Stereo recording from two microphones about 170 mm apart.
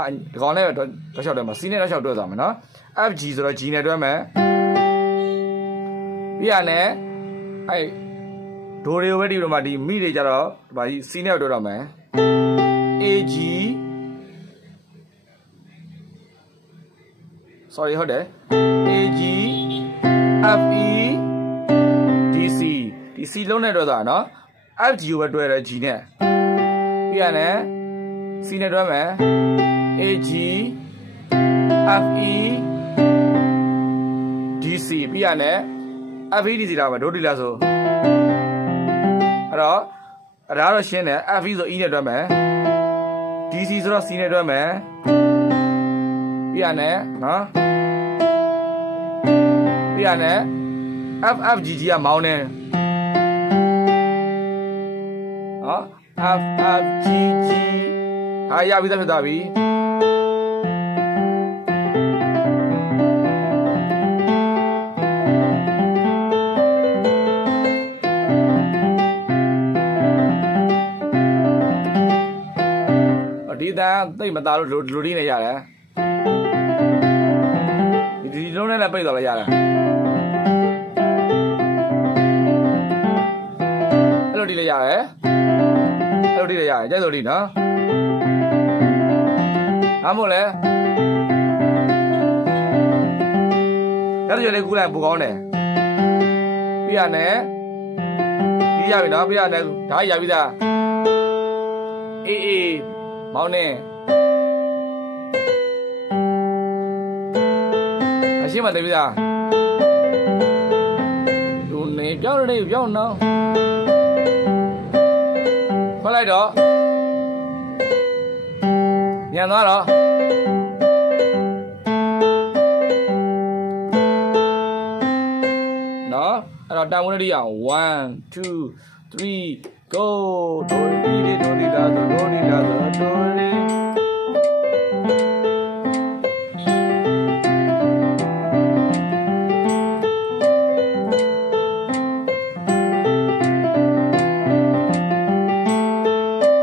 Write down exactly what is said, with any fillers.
ခေါင်းနဲ့တော့ရှောက်တယ်မှာ C နဲ့တော့ရှောက်တွဲသွားမယ်နော် F G ဆိုတော့ G နဲ့တွဲမယ်ပြီးရနဲ့အဲဒိုတွေကိုပဲဒီလိုမှဒီမိတွေကြတော့ဒီမှာ C နဲ့တွဲတော့မယ် A G sorry ဟုတ်တယ် A G F E D C ဒီ C လုံးနဲ့တွဲသွားနော် F G ကိုပဲတွဲတယ် G နဲ့ပြီးရနဲ့ C နဲ့တွဲမယ် A G F E D C ပြီးရနဲ့ F E D C လာမယ်ဒိုဒီလာဆိုအဲ့တော့အဲ့ဒါတော့ရှင်းတယ် F E ဆို E နဲ့တွဲမယ် D C ဆိုတော့ C နဲ့တွဲမယ်ပြီးရနဲ့နော်ပြီးရနဲ့ F F G G ကမောင်းနေနော် F F G G ဟာရပြီသက်ဖြစ်သွားပြီဒီတန်းသိမသားလို့လူလေးနဲ့ရတယ်ဒီလုံးနဲ့လည်းပိတ်တော့လည်းရတယ်အဲ့လိုဒီလည်းရတယ်အဲ့လိုဒီလည်းရတယ်ကြိုက်လို့ဒီနော်အားမို့လဲအဲ့ဒါကြလေးကူလိုက်ပူကောင်းတယ်ပြရနဲ့ဒီရပြီနော်ပြရနဲ့ဒါရပြီသားအေးအေးမောင်းနေအရှိမတည်ပြီသားသူနေပြောင်းနေပြောင်းနော်ခွက်လိုက်တော့ညံသွားတော့နော်အဲ့တော့တန်ဝင်ရအောင် one two three go ဒိုဒီဒီဒိုဒီဒါဒိုဒီဒါဒိုဒီ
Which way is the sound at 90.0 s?
20° right (ahead or behind).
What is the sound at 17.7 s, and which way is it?
Speech, 20° right (ahead or behind).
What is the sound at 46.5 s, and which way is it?
Speech, 20° right (ahead or behind).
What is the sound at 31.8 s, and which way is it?
Speech, 15° right (ahead or behind).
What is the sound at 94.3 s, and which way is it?
Speech, 15° right (ahead or behind).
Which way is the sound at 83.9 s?
20° right (ahead or behind).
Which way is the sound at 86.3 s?
20° right (ahead or behind).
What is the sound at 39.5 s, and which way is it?
A man's voice, 15° right (ahead or behind).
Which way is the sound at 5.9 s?
20° right (ahead or behind).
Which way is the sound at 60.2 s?
40° right (ahead or behind).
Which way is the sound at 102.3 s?
10° right (ahead or behind).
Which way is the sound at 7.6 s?
25° right (ahead or behind).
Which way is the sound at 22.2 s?
15° right (ahead or behind).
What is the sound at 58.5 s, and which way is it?
Speech, 20° right (ahead or behind).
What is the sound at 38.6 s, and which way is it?
Music, 35° left (ahead or behind).